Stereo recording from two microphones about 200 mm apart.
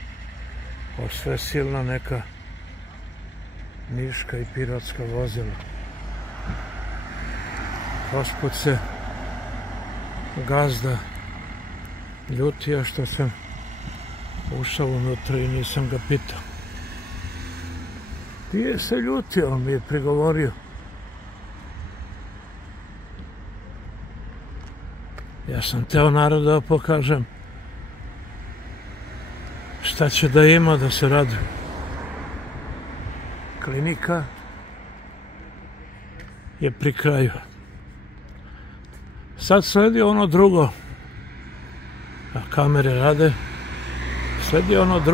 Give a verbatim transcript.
o sve silna neka niška i pirotska vozila. Usput se gazda ljutio što sam ušao unutra i nisam ga pitao. Nije se ljutio, on mi je prigovorio. Ja sam teo narodu da pokažem šta će da ima da se raduje. Klinika je pri kraju. Sad sledi ono drugo, a kamere rade, sledi ono drugo.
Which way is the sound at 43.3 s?
60° right (ahead or behind).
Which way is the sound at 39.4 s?
25° left (ahead or behind).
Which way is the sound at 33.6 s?
20° left (ahead or behind).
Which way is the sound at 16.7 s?
50° right (ahead or behind).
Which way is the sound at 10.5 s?
25° left (ahead or behind).